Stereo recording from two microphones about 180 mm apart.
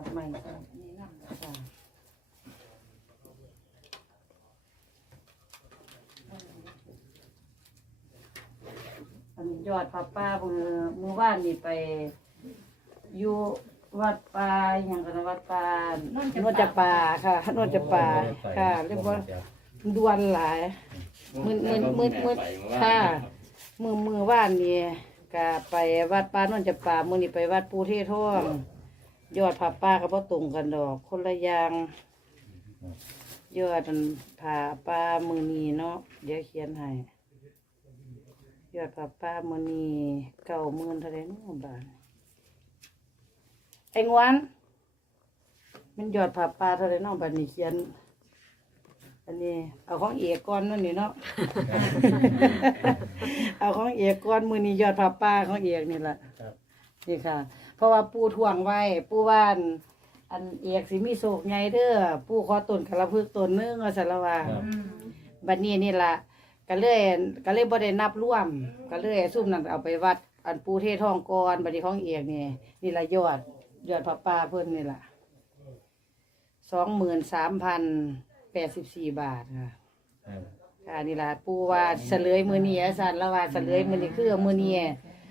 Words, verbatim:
ใหม่ค่ะยอดป้าป้ามือมือบ้านนี่ไปอยู่วัดป่าอย่างกันวัดป่านวลจับป่าค่ะนวลจับป่าค่ะเรียกว่าดวนหลายมือมือมือมือค่ะมือมือบ้านนี่ก็ไปวัดป่านวลจับป่ามือนี่ไปวัดปูเทท่องยอดป้าป้าก็บ่ตรงกันดอกคนละอย่างยอดผ่าป้ามือนี่เนาะเดี๋ยวเขียนให้ยอดป้าป้ามือนี่เก่าหมื่นเท่าไรเนาะบาทไอ้งวนมันยอดป้าป้าเท่าไรเนาะบาทนี่เขียนอันนี้เอาของเอกก้อนนั่นนี่เนาะ เอาของเอกก้อนมือนี่ยอดป้าป้าของเอกนี่แหละนี่ค่ะเพราะว่าปูถ่วงไว้ปูว่านอันเอกสิมีโศกใหญ่เด้อปูขอต้นกระพึกต้นนึงว่าซั่นละว่าบัดนี้นี่ล่ะก็เลยก็เลยบ่ได้นับร่วมก็เลยซุ่มนั่นเอาไปวัดอันปูเททองก่อนบัดนี้ของเอกนี่นี่ล่ะยอดยอดป้าป้าเพิ่นนี่ล่ะ สองหมื่นสามพันแปดสิบสี่ บาทค่ะค่ะนี่ล่ะปูว่าเฉลยมื้อนี้อาจารย์ละว่าเฉลยมื้อนี้คือมื้อนี้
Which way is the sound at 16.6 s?
10° left (ahead or behind).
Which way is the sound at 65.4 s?
Centre (ahead or behind).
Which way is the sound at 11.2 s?
Centre (ahead or behind).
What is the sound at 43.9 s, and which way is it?
A woman's voice, 10° left (ahead or behind).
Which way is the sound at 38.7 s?
5° left (ahead or behind).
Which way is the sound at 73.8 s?
30° right (ahead or behind).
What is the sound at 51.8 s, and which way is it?
Speech, 15° right (ahead or behind).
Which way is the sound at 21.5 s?
5° left (ahead or behind).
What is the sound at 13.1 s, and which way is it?
Speech, centre (ahead or behind).